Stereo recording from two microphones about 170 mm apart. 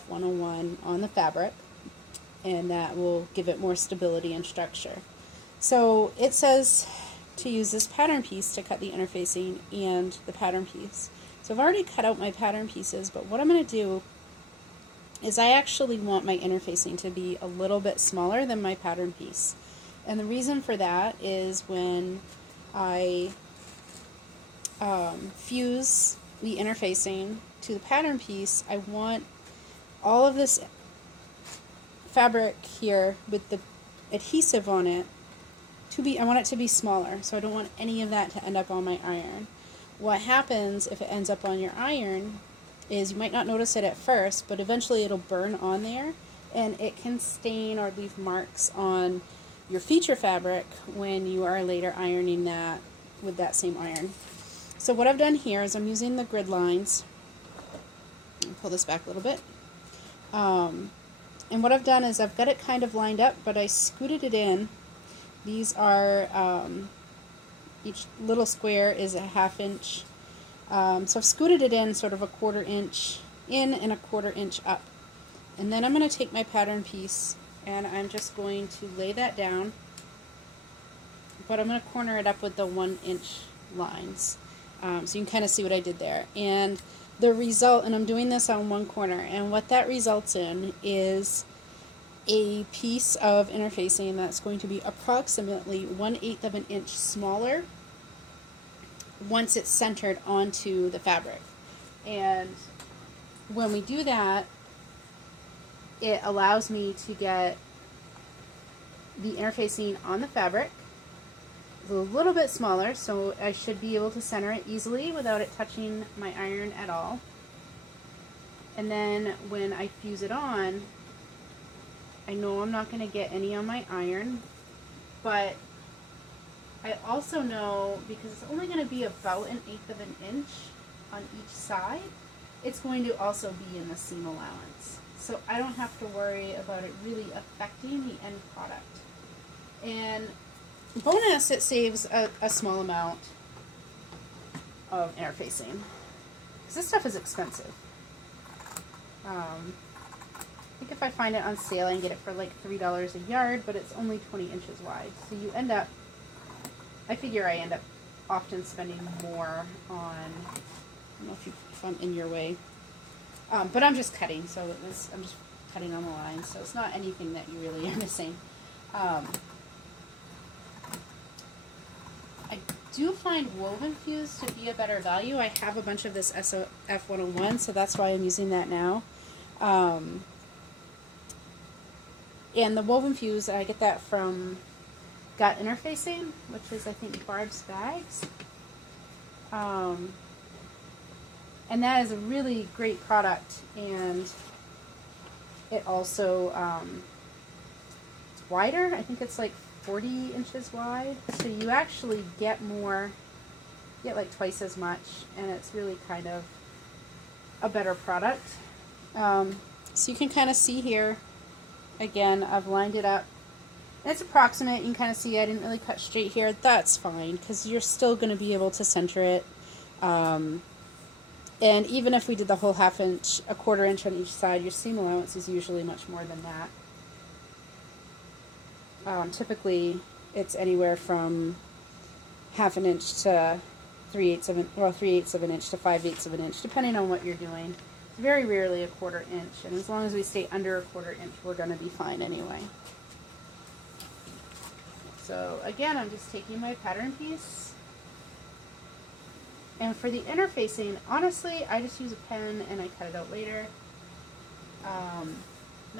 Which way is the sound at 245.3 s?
20° left (ahead or behind).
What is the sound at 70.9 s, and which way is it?
Speech, 40° left (ahead or behind).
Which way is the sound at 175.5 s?
55° left (ahead or behind).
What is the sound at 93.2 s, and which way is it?
A woman's voice, 35° left (ahead or behind).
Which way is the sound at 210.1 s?
40° left (ahead or behind).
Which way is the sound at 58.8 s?
40° left (ahead or behind).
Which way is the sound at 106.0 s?
15° left (ahead or behind).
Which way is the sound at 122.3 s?
5° left (ahead or behind).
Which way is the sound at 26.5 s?
40° left (ahead or behind).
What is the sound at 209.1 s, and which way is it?
Speech, 20° left (ahead or behind).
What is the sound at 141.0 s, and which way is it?
Speech, 40° left (ahead or behind).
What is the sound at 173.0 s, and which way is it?
A woman's voice, 25° left (ahead or behind).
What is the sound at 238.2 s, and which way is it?
A woman's voice, 15° left (ahead or behind).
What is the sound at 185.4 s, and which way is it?
A woman's voice, 20° left (ahead or behind).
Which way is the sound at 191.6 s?
5° left (ahead or behind).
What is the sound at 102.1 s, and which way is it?
Speech, 5° left (ahead or behind).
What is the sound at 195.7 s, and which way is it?
Speech, 25° left (ahead or behind).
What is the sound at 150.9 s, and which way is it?
Speech, 20° left (ahead or behind).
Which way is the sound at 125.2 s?
5° left (ahead or behind).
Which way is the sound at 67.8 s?
45° left (ahead or behind).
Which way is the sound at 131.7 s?
15° left (ahead or behind).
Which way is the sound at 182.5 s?
40° left (ahead or behind).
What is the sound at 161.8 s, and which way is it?
Speech, 40° left (ahead or behind).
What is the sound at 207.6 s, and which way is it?
A woman's voice, 10° left (ahead or behind).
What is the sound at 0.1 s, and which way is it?
Speech, 40° left (ahead or behind).